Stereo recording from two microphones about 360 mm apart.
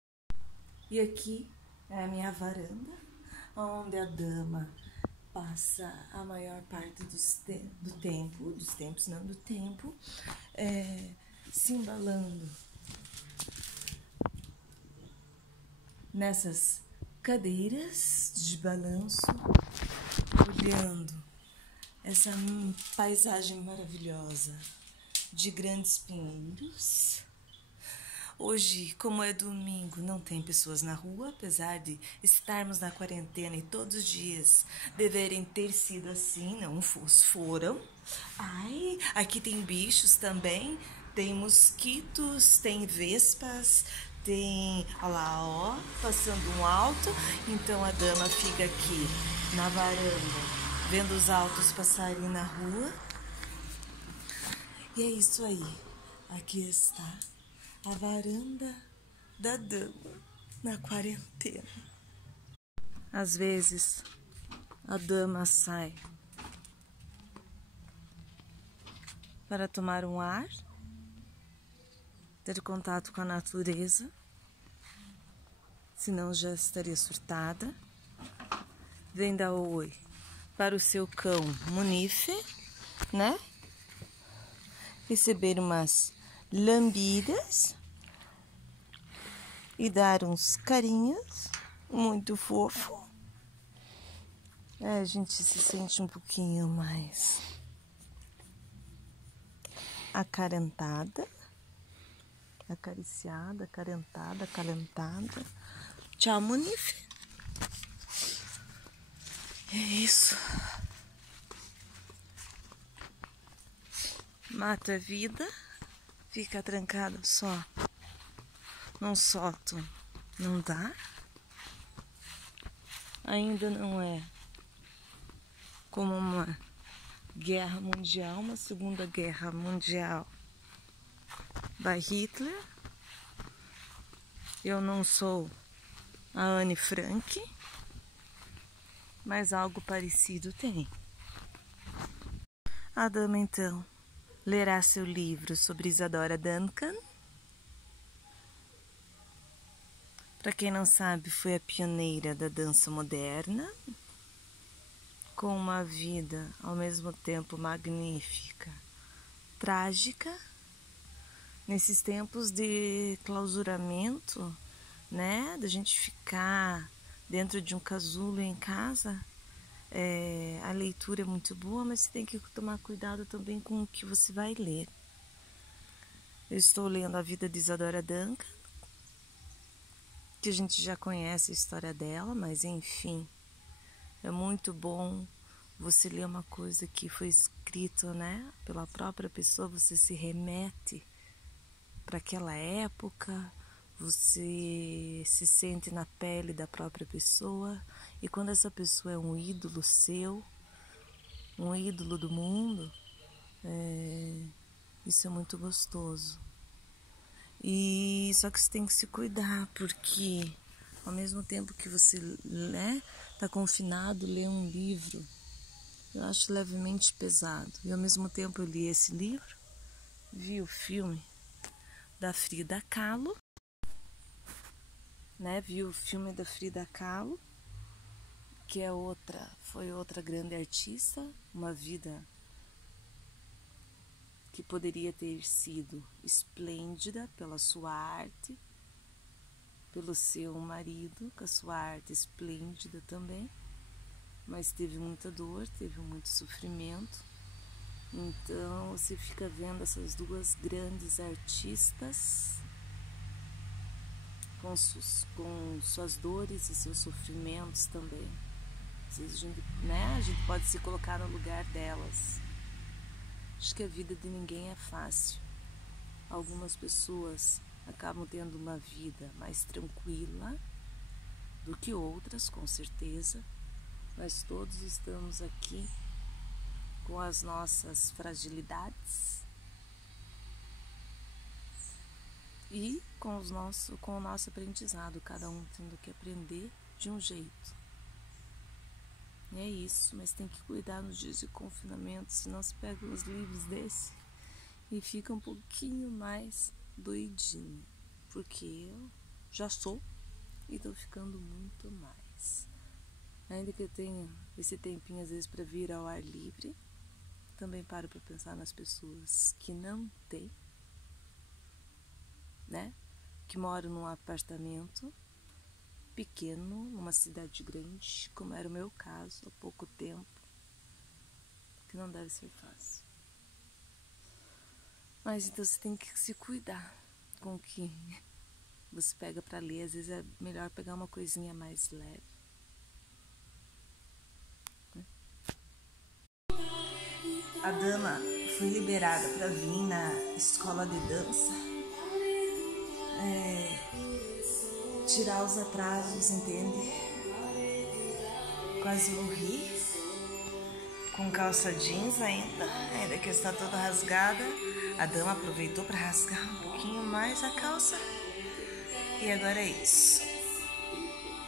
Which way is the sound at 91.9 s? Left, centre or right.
Centre.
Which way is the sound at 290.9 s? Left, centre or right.
Centre.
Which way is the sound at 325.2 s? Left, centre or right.
Centre.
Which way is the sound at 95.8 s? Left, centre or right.
Centre.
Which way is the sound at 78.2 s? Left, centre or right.
Centre.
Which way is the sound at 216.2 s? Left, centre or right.
Centre.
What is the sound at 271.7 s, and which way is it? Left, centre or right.
Speech, centre.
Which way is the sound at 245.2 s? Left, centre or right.
Centre.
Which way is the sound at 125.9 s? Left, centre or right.
Centre.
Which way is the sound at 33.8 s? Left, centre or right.
Centre.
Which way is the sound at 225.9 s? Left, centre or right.
Centre.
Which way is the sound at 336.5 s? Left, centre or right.
Centre.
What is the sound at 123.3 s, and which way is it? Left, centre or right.
Speech, centre.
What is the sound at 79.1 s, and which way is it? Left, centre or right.
A woman's voice, centre.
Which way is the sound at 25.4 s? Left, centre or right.
Centre.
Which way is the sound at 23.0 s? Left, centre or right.
Centre.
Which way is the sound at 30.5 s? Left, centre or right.
Centre.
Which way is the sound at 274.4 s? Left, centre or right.
Centre.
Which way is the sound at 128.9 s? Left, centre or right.
Centre.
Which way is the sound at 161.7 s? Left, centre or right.
Centre.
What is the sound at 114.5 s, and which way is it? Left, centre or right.
Speech, centre.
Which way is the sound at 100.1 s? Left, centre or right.
Centre.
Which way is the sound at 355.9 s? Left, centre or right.
Centre.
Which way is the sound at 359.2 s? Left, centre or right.
Centre.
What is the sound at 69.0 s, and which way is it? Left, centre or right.
Speech, centre.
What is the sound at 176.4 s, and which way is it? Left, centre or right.
Speech, centre.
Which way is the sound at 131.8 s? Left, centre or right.
Centre.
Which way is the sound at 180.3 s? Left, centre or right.
Centre.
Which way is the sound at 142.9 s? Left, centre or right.
Centre.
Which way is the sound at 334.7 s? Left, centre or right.
Right.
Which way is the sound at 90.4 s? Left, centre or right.
Centre.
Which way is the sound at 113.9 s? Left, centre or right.
Right.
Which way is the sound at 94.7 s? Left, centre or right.
Centre.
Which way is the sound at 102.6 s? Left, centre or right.
Centre.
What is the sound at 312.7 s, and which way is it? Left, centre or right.
Speech, centre.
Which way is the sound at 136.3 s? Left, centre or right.
Centre.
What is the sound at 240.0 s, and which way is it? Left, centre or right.
Speech, centre.